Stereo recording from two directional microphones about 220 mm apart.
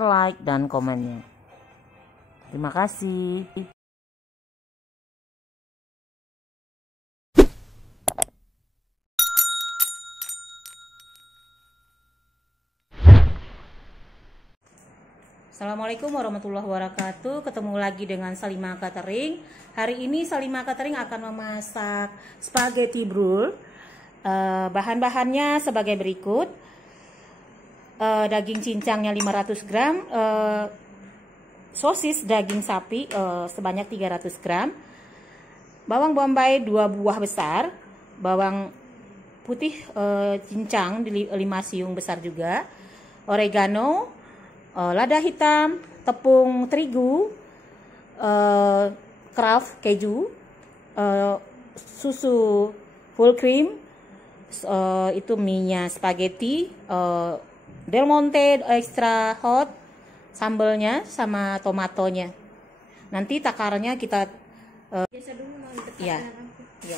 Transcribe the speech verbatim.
like dan komennya. Terima kasih. Assalamualaikum warahmatullahi wabarakatuh. Ketemu lagi dengan Salimah Catering. Hari ini Salimah Catering akan memasak spaghetti brul. uh, Bahan-bahannya sebagai berikut. uh, Daging cincangnya lima ratus gram, uh, sosis daging sapi uh, sebanyak tiga ratus gram, bawang bombay dua buah besar, bawang putih uh, cincang lima siung besar juga, oregano, Uh, lada hitam, tepung terigu, uh, Kraft keju, uh, susu full cream, uh, itu minyak spaghetti, uh, Del Monte extra hot, sambalnya sama tomatonya. Nanti takarannya kita uh, ya, ya.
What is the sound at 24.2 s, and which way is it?
A woman's voice, centre (ahead or behind).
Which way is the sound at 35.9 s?
Centre (ahead or behind).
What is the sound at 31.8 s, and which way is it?
A woman's voice, 5° right (ahead or behind).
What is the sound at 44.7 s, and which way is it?
A woman's voice, 5° left (ahead or behind).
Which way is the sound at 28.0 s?
Centre (ahead or behind).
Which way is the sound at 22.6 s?
15° right (ahead or behind).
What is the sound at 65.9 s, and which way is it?
A woman's voice, 30° left (ahead or behind).